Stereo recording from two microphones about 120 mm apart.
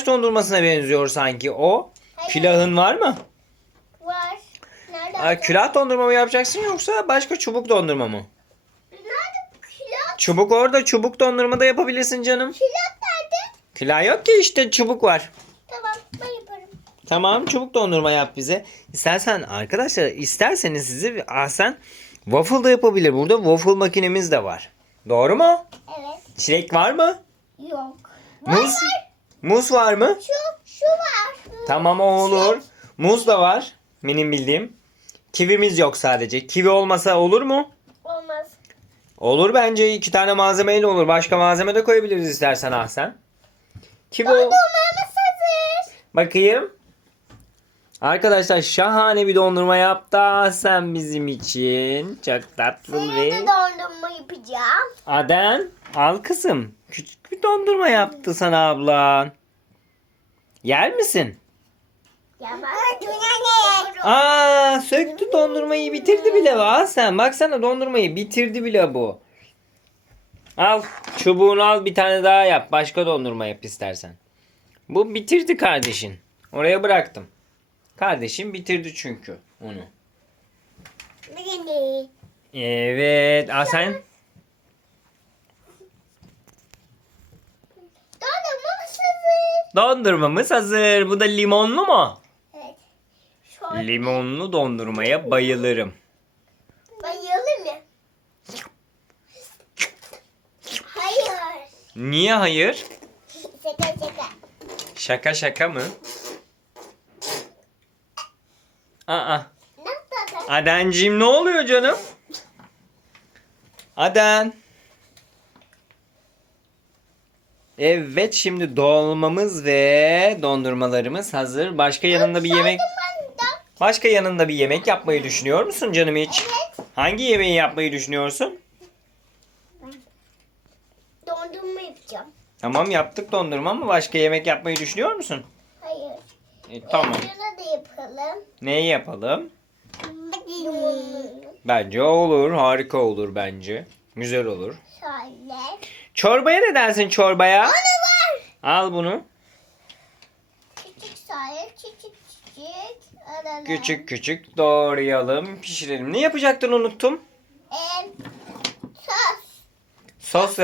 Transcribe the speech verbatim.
dondurmasına benziyor sanki o. Hayır. Külahın var mı? Var. Nerede? Aa, külah dondurma mı yapacaksın yoksa başka çubuk dondurma mı? Nerede külah? Çubuk orada. Çubuk dondurma da yapabilirsin canım. Külah nerede? Külah yok ki, işte çubuk var. Tamam, ben yaparım. Tamam, çubuk dondurma yap bize. İstersen arkadaşlar, isterseniz sizi Ahsen waffle da yapabilir. Burada waffle makinemiz de var. Doğru mu? Evet. Çilek var mı? Yok. Muz? Var, var. Muz var mı? Şu, şu var. Tamam, o olur. Çilek. Muz da var. Benim bildiğim. Kivimiz yok sadece. Kivi olmasa olur mu? Olmaz. Olur bence. İki tane malzemeyle olur. Başka malzeme de koyabiliriz istersen Ahsen. Kivi ol... hazır. Bakayım. Arkadaşlar şahane bir dondurma yaptı Ahsen bizim için. Çok tatlı ve... Senin de dondurma yapacağım. Aden, al kızım. Küçük bir dondurma yaptı sana ablan. Yer misin? Yemem. Aa, söktü dondurmayı, bitirdi bile Ahsen. Baksana, dondurmayı bitirdi bile bu. Al çubuğunu, al bir tane daha yap. Başka dondurma yap istersen. Bu bitirdi kardeşin. Oraya bıraktım. Kardeşim bitirdi çünkü onu. Evet. Ahsen. Dondurmamız hazır. Dondurmamız hazır. Bu da limonlu mu? Evet. Şöyle. Limonlu dondurmaya bayılırım. Bayılır mı? Hayır. Niye hayır? Şaka şaka. Şaka şaka mı? Aa. Adenciğim, ne oluyor canım? Aden. Evet, şimdi dolmamız ve dondurmalarımız hazır. Başka yanında bir yemek Başka yanında bir yemek yapmayı düşünüyor musun canım hiç? Evet. Hangi yemeği yapmayı düşünüyorsun? Dondurma yapacağım. Tamam, yaptık dondurma, ama başka yemek yapmayı düşünüyor musun? Hayır. E, tamam. Da yapalım. Neyi yapalım? Bence olur. Harika olur bence. Güzel olur. Şöyle. Çorbaya ne dersin, çorbaya? Onu var. Al bunu. Küçük şöyle, küçük küçük. Alalım. Küçük küçük doğrayalım, pişirelim. Ne yapacaktın, unuttum. Ee, sos. Sos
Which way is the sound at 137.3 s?
30° left (ahead or behind).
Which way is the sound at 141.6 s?
10° left (ahead or behind).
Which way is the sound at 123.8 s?
Centre (ahead or behind).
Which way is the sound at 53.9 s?
40° left (ahead or behind).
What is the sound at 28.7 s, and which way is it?
Speech, 30° left (ahead or behind).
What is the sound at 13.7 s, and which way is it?
Speech, 35° left (ahead or behind).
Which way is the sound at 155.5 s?
Centre (ahead or behind).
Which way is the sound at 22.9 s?
35° left (ahead or behind).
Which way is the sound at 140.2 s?
50° left (ahead or behind).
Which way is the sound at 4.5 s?
25° left (ahead or behind).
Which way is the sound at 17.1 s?
60° left (ahead or behind).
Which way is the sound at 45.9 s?
20° left (ahead or behind).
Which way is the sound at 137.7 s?
35° left (ahead or behind).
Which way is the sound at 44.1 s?
20° left (ahead or behind).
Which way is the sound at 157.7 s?
30° left (ahead or behind).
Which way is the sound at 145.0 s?
25° left (ahead or behind).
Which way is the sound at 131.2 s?
30° left (ahead or behind).